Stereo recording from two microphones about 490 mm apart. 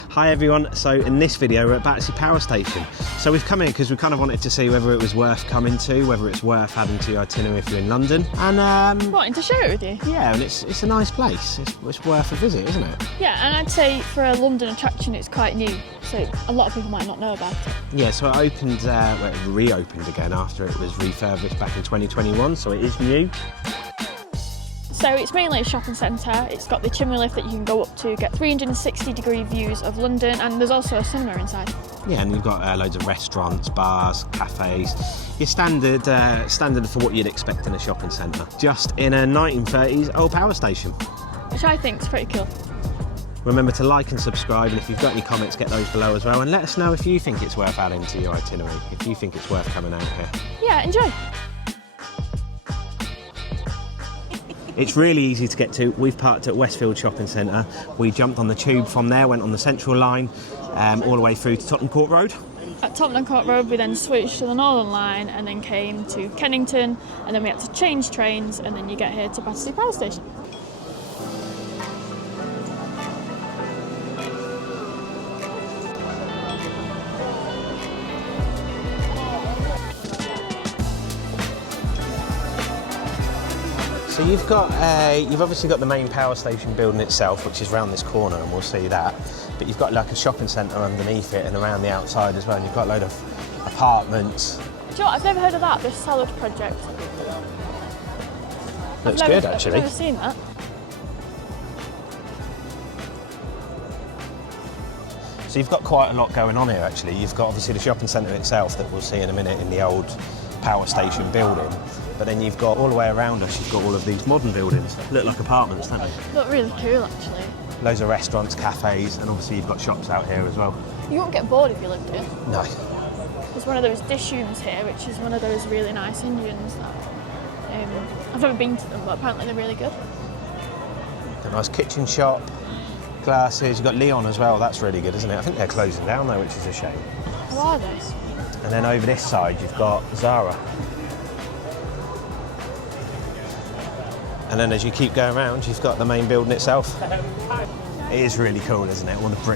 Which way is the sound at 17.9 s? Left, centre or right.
Left.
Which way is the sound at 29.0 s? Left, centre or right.
Centre.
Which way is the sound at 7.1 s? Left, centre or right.
Left.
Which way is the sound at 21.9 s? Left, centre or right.
Left.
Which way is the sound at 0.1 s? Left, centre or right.
Left.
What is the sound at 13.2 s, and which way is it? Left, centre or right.
Speech, centre.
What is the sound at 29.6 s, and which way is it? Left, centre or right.
Music, centre.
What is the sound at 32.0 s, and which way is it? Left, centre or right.
Speech, left.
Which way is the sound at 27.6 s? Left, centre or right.
Centre.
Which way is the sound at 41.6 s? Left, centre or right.
Centre.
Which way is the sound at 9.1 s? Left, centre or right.
Right.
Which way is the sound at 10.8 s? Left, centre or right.
Left.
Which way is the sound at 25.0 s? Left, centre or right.
Centre.